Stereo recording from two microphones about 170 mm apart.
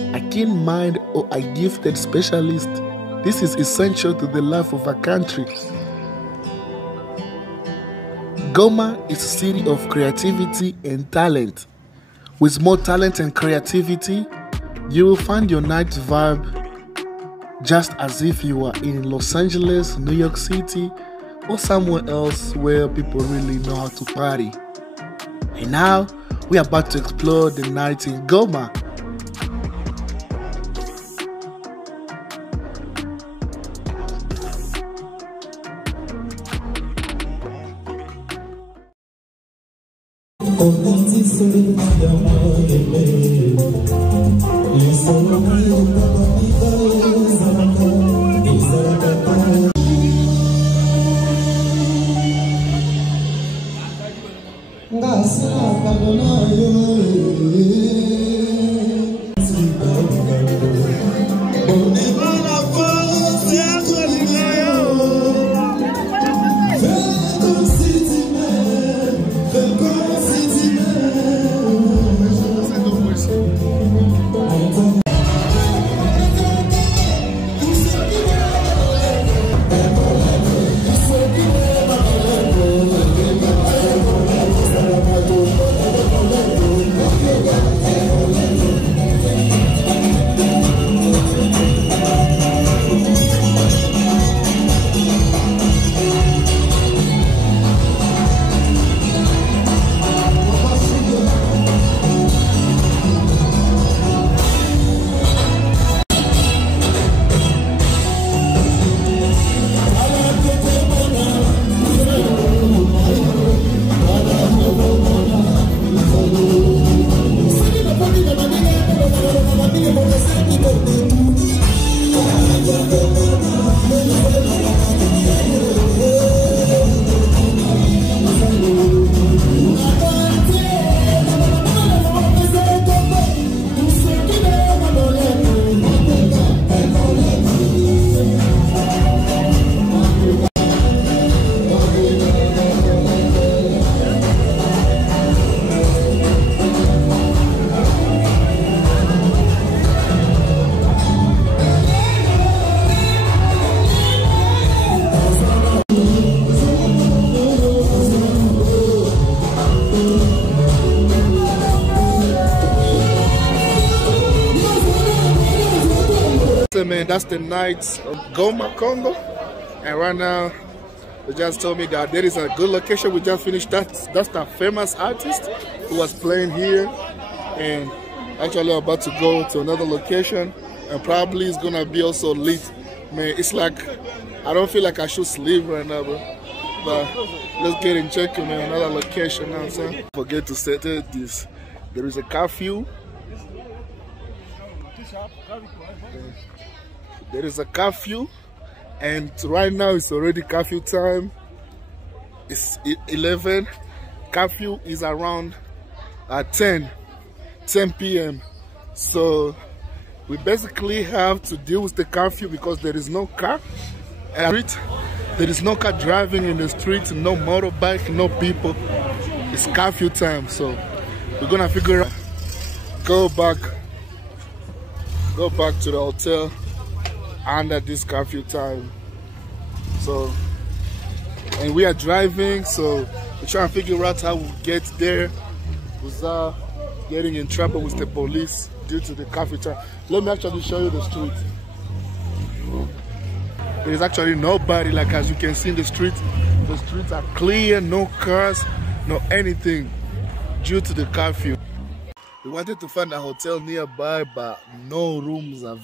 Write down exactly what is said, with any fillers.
a keen mind, or a gifted specialist. This is essential to the life of a country. Goma is a city of creativity and talent. With more talent and creativity, you will find your night vibe just as if you are in Los Angeles, New York City, or somewhere else where people really know how to party. And now, we are about to explore the night in Goma. Man, that's the night of Goma, Congo, and right now they just told me that there is a good location. We just finished that. That's the famous artist who was playing here, and actually I'm about to go to another location, and probably it's gonna be also lit. Man, it's like I don't feel like I should sleep right now, bro. But let's get in checking, man, another location now. So forget to set it. This there is a curfew. There is a curfew, and right now it's already curfew time. It's eleven. Curfew is around at ten p m So we basically have to deal with the curfew because there is no car. There is no car driving in the streets, no motorbike, no people. It's curfew time, so we're gonna figure out. Go back. Go back to the hotel under this curfew time. So, and we are driving, so we're trying to figure out how we get there without getting in trouble with the police due to the curfew time. Let me actually show you the street. There is actually nobody, like as you can see in the street. The streets are clear, no cars, no anything due to the curfew. We wanted to find a hotel nearby, but no rooms are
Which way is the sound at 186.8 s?
5° left (ahead or behind).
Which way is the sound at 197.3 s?
10° left (ahead or behind).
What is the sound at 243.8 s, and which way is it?
Speech, 15° left (ahead or behind).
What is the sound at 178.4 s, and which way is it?
Speech, 5° left (ahead or behind).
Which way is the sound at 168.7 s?
15° left (ahead or behind).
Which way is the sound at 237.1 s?
10° left (ahead or behind).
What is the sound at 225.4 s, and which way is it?
Speech, 10° left (ahead or behind).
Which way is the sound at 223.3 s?
10° left (ahead or behind).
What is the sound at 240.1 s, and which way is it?
A man's voice, 30° left (ahead or behind).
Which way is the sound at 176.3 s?
15° left (ahead or behind).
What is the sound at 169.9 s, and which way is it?
Speech, 5° left (ahead or behind).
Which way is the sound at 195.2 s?
60° left (ahead or behind).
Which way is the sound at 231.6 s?
10° left (ahead or behind).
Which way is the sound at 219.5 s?
10° left (ahead or behind).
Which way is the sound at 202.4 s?
10° left (ahead or behind).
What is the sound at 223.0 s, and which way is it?
Vehicle, 5° left (ahead or behind).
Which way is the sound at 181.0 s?
Centre (ahead or behind).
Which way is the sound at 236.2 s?
25° left (ahead or behind).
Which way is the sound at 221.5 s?
10° left (ahead or behind).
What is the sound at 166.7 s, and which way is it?
Speech, centre (ahead or behind).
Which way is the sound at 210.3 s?
10° left (ahead or behind).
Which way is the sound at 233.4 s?
5° left (ahead or behind).